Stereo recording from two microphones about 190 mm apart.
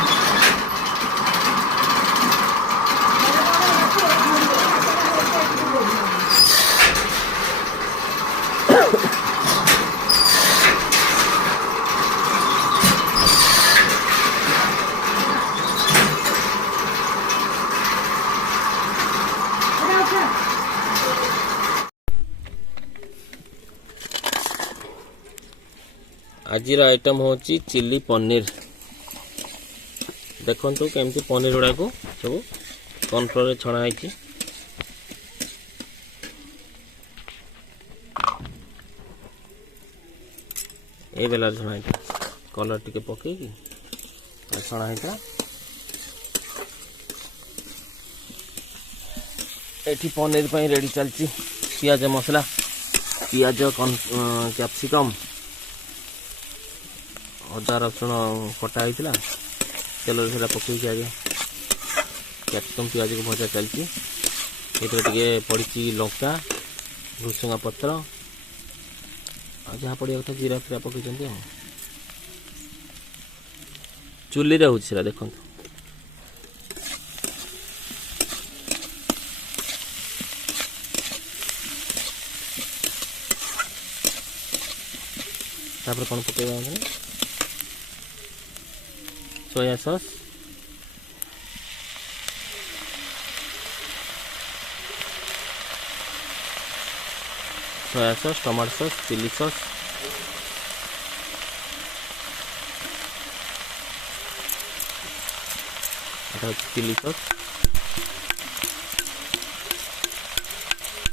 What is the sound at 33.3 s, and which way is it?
Speech, 10° left (ahead or behind).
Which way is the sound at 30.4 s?
25° left (ahead or behind).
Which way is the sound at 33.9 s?
55° right (ahead or behind).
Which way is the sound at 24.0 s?
30° left (ahead or behind).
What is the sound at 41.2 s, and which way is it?
Speech, 15° left (ahead or behind).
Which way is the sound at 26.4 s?
20° left (ahead or behind).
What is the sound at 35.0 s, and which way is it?
Stir, 55° right (ahead or behind).